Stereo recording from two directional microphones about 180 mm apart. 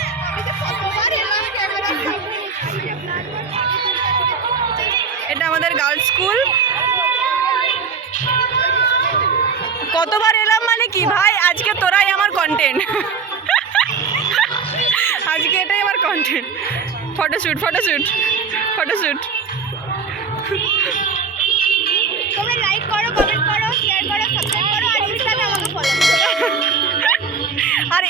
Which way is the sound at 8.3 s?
65° left (ahead or behind).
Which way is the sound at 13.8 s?
5° left (ahead or behind).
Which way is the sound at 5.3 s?
5° left (ahead or behind).